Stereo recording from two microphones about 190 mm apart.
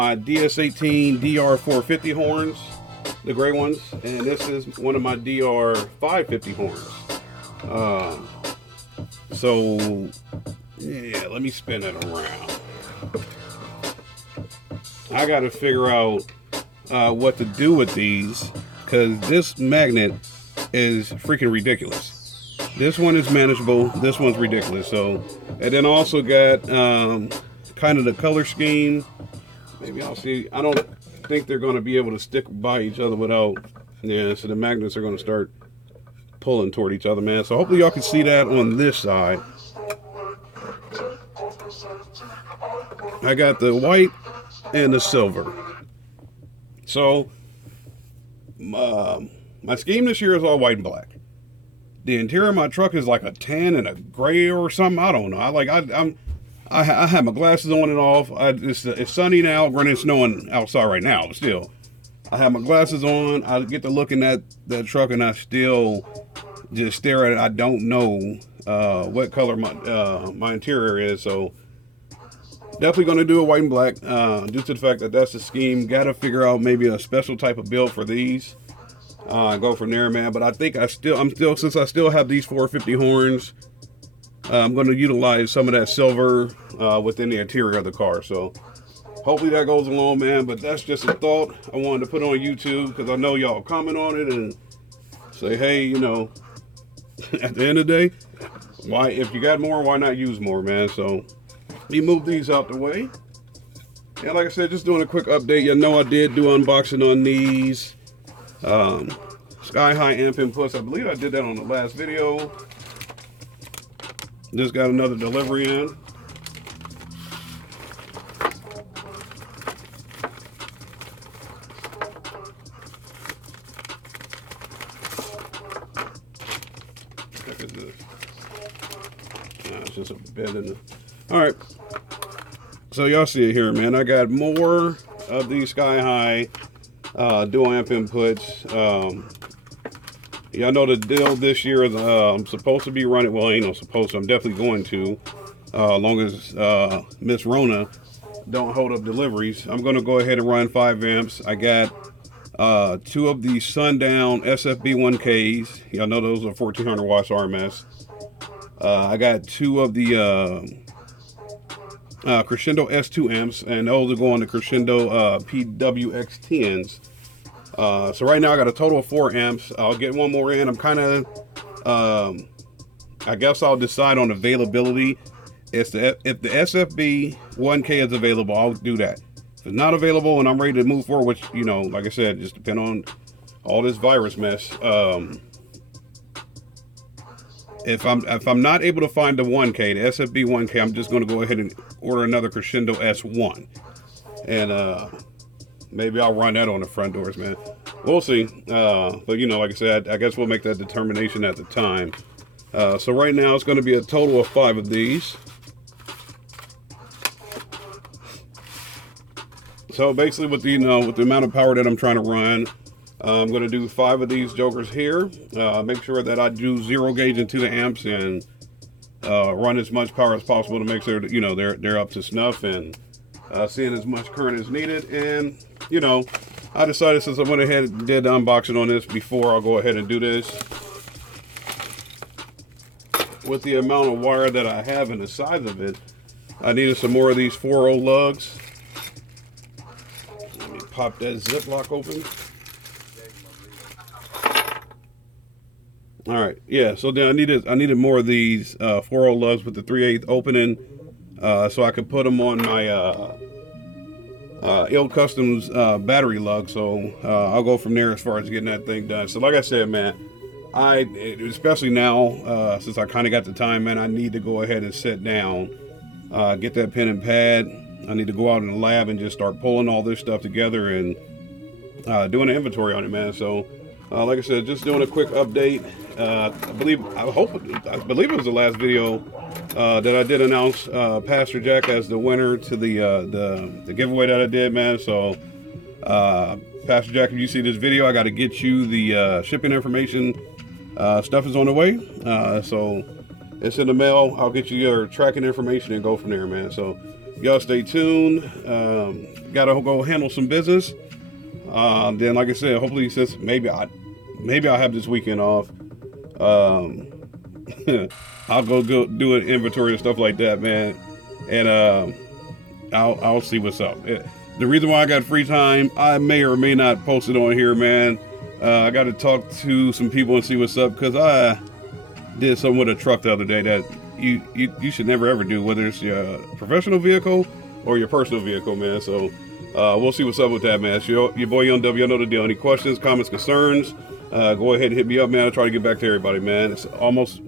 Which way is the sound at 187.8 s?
40° right (ahead or behind).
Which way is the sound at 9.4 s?
45° right (ahead or behind).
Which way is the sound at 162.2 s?
40° right (ahead or behind).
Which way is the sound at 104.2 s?
50° right (ahead or behind).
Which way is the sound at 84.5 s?
35° right (ahead or behind).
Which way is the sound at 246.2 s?
45° right (ahead or behind).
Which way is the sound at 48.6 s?
45° right (ahead or behind).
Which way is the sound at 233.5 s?
40° right (ahead or behind).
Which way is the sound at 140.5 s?
45° right (ahead or behind).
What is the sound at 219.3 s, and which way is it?
Speech, 40° right (ahead or behind).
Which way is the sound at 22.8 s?
40° right (ahead or behind).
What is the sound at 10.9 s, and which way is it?
Speech, 45° right (ahead or behind).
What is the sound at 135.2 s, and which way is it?
Speech, 45° right (ahead or behind).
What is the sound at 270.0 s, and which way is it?
Speech, 40° right (ahead or behind).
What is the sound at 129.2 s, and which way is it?
Crumpling, 45° right (ahead or behind).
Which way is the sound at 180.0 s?
40° right (ahead or behind).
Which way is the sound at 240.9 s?
40° right (ahead or behind).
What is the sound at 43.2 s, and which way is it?
Speech, 40° right (ahead or behind).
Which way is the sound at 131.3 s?
45° right (ahead or behind).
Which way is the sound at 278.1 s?
45° right (ahead or behind).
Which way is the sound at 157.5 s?
45° right (ahead or behind).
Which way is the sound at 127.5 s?
45° right (ahead or behind).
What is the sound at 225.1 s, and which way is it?
Speech, 50° right (ahead or behind).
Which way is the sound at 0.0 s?
45° right (ahead or behind).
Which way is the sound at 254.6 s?
45° right (ahead or behind).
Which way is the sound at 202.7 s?
45° right (ahead or behind).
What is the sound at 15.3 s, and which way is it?
Speech, 40° right (ahead or behind).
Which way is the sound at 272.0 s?
40° right (ahead or behind).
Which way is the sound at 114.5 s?
40° right (ahead or behind).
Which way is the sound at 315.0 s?
35° right (ahead or behind).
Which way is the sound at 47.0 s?
45° right (ahead or behind).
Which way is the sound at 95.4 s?
40° right (ahead or behind).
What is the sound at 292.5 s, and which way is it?
Speech, 40° right (ahead or behind).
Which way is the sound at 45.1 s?
40° right (ahead or behind).